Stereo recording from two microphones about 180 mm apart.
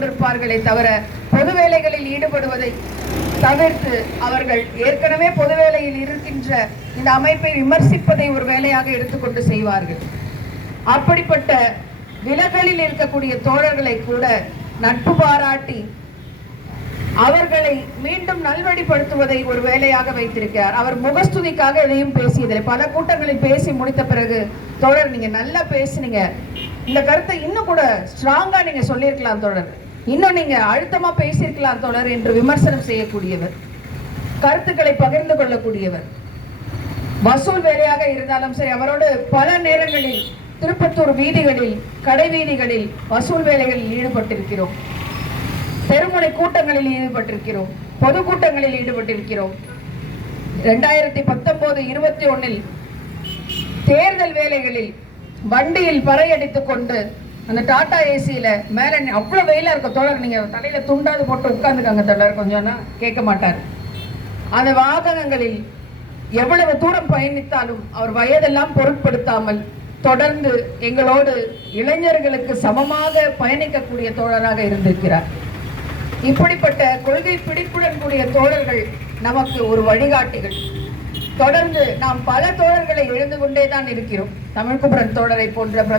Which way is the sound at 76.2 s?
25° left (ahead or behind).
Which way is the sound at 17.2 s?
25° left (ahead or behind).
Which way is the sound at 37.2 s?
25° left (ahead or behind).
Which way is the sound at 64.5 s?
25° left (ahead or behind).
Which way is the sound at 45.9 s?
25° left (ahead or behind).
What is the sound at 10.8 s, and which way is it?
A woman's voice, 25° left (ahead or behind).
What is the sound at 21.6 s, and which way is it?
A woman's voice, 25° left (ahead or behind).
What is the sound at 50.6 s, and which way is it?
A woman's voice, 25° left (ahead or behind).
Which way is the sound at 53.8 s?
25° left (ahead or behind).